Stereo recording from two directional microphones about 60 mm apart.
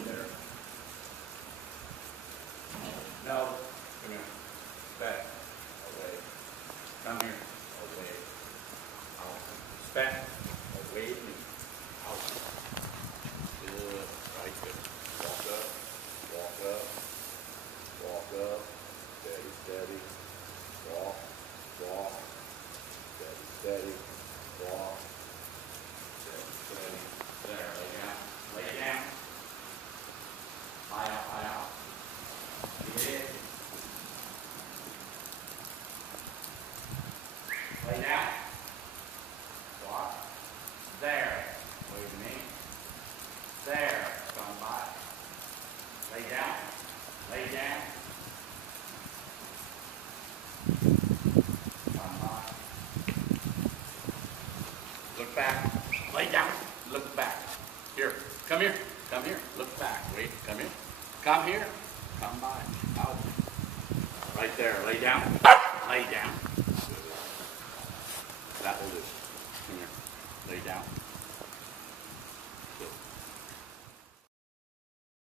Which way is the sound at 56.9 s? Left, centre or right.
Right.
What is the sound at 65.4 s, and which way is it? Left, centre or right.
Speech, centre.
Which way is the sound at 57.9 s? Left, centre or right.
Right.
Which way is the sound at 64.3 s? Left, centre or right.
Left.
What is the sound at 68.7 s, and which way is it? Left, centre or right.
Speech, centre.